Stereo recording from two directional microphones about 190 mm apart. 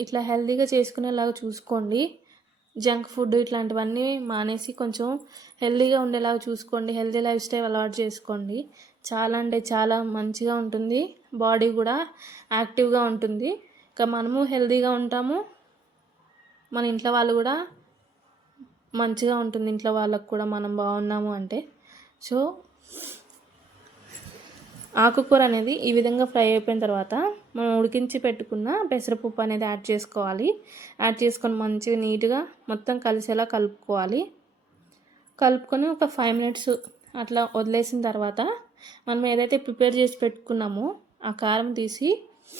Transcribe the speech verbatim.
ఇట్లా హెల్తీగా చేసుకునేలాగా చూసుకోండి. జంక్ ఫుడ్ ఇట్లాంటివన్నీ మానేసి కొంచెం హెల్తీగా ఉండేలాగా చూసుకోండి. హెల్తీ లైఫ్ స్టైల్ అలవాటు చేసుకోండి. చాలా అంటే చాలా మంచిగా ఉంటుంది, బాడీ కూడా యాక్టివ్గా ఉంటుంది. ఇంకా మనము హెల్తీగా ఉంటాము, మన ఇంట్లో వాళ్ళు కూడా మంచిగా ఉంటుంది. ఇంట్లో వాళ్ళకు కూడా మనం బాగున్నాము అంటే. సో ఆకుకూర అనేది ఈ విధంగా ఫ్రై అయిపోయిన తర్వాత మనం ఉడికించి పెట్టుకున్న పెసరపప్పు అనేది యాడ్ చేసుకోవాలి. యాడ్ చేసుకొని మంచిగా నీట్గా మొత్తం కలిసేలా కలుపుకోవాలి. కలుపుకొని ఒక ఫైవ్ మినిట్స్ అట్లా వదిలేసిన తర్వాత మనం ఏదైతే ప్రిపేర్ చేసి పెట్టుకున్నామో ఆ కారం తీసి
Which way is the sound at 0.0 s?
20° right (ahead or behind).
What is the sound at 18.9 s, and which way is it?
Speech, 20° right (ahead or behind).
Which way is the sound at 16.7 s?
20° right (ahead or behind).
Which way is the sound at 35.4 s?
15° right (ahead or behind).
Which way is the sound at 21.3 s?
20° right (ahead or behind).